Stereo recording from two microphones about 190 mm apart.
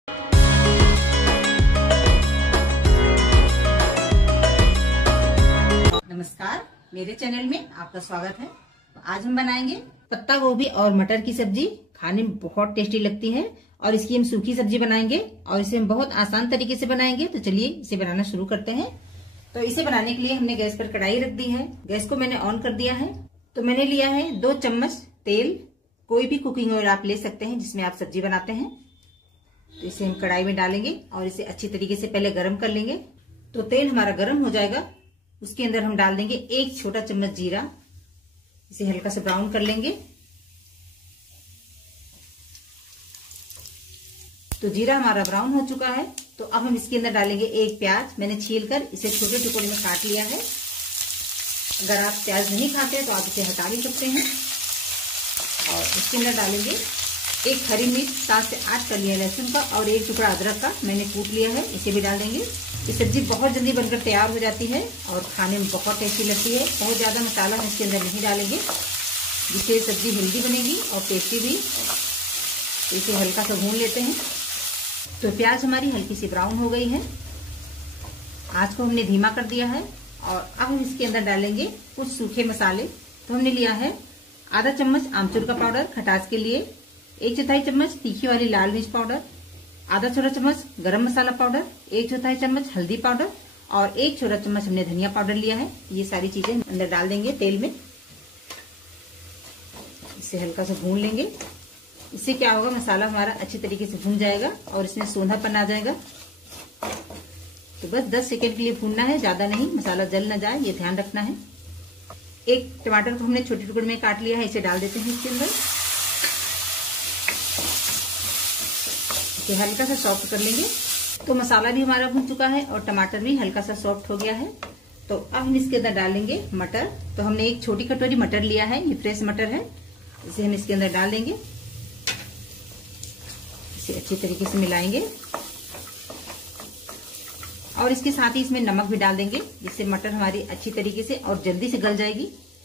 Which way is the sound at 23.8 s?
45° left (ahead or behind).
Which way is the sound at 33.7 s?
40° left (ahead or behind).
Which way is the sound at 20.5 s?
45° left (ahead or behind).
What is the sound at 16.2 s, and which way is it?
A woman's voice, 55° left (ahead or behind).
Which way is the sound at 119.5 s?
55° left (ahead or behind).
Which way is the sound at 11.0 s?
50° left (ahead or behind).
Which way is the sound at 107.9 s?
45° left (ahead or behind).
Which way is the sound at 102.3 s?
40° left (ahead or behind).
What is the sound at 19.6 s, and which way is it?
A woman's voice, 15° left (ahead or behind).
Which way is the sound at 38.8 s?
45° left (ahead or behind).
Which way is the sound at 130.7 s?
45° left (ahead or behind).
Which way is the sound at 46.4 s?
45° left (ahead or behind).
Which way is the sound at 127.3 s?
50° left (ahead or behind).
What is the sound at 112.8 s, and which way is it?
Speech, 45° left (ahead or behind).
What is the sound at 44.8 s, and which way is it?
A woman's voice, 50° left (ahead or behind).